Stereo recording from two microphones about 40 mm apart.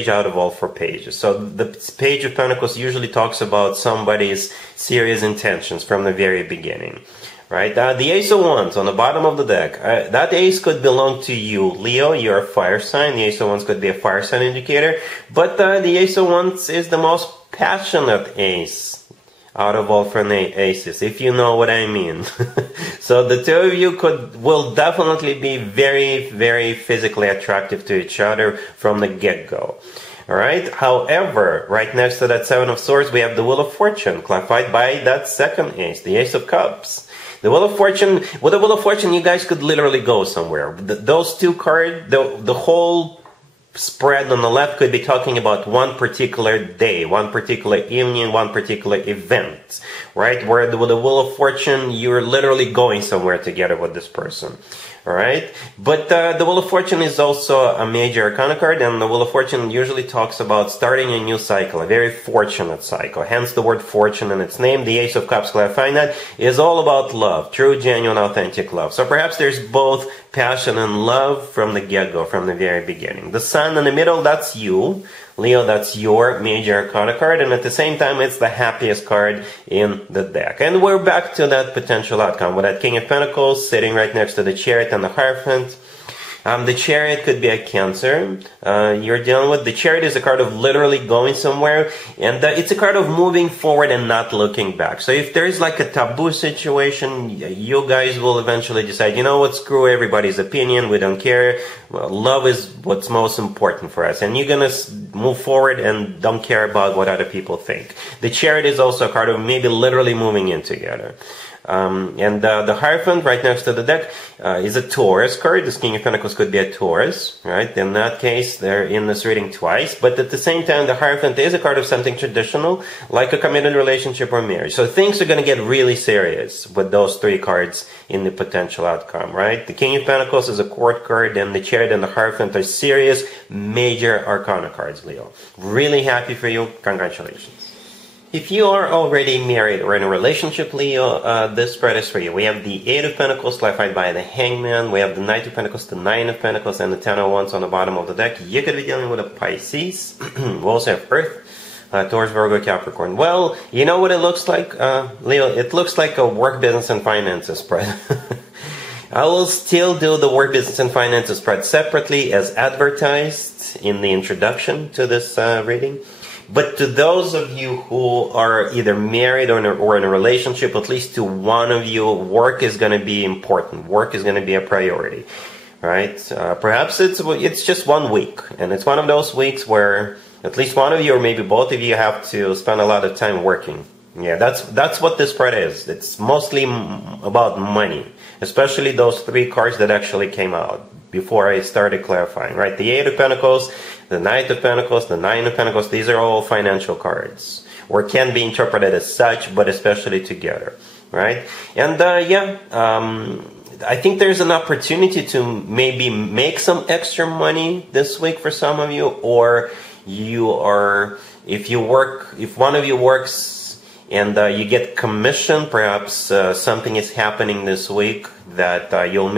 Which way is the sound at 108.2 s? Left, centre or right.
Right.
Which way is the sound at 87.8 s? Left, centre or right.
Right.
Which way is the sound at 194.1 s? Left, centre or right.
Right.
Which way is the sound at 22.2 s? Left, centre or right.
Right.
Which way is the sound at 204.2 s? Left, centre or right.
Right.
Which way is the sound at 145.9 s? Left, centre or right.
Right.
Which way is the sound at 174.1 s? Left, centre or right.
Right.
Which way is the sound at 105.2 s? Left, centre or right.
Right.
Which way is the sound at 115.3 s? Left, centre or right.
Centre.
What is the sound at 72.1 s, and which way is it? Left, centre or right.
Speech, centre.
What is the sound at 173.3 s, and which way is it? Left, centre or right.
Speech, centre.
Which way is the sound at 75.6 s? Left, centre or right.
Right.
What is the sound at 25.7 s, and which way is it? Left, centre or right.
Speech, right.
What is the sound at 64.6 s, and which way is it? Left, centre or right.
Speech, right.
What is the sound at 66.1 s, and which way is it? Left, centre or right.
Speech, right.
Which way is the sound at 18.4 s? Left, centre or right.
Right.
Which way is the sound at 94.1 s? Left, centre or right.
Right.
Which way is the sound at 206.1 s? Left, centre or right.
Centre.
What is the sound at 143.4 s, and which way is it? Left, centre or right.
Speech, right.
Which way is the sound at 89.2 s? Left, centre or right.
Right.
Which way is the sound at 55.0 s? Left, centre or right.
Right.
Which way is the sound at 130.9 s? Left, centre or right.
Centre.